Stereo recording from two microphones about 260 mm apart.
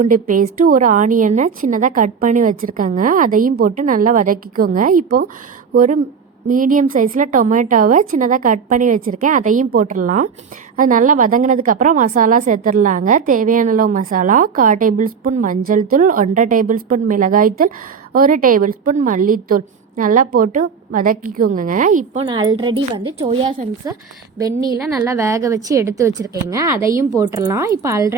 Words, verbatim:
பூண்டு பேஸ்ட்டு, ஒரு ஆனியனை சின்னதாக கட் பண்ணி வச்சுருக்காங்க, அதையும் போட்டு நல்லா வதக்கிக்கோங்க. இப்போது ஒரு மீடியம் சைஸில் டொமேட்டோவை சின்னதாக கட் பண்ணி வச்சுருக்கேன், அதையும் போட்டுடலாம். அது நல்லா வதங்கினதுக்கப்புறம் மசாலா சேர்த்துடலாங்க. தேவையான அளவு மசாலா, கால் டேபிள் ஸ்பூன் மஞ்சள் தூள், ஒன்றரை டேபிள் ஸ்பூன் மிளகாய்த்தூள், ஒரு டேபிள் ஸ்பூன் மல்லித்தூள் நல்லா போட்டு வதக்கிக்கோங்க. இப்போ நான் ஆல்ரெடி வந்து சோயா சங்ஸை வெந்நீரில் நல்லா வேக வச்சு எடுத்து வச்சுருக்கேங்க, அதையும் போட்டுடலாம். இப்போ ஆல்ரெடி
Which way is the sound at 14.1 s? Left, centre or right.
Right.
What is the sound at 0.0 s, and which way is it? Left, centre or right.
A woman's voice, right.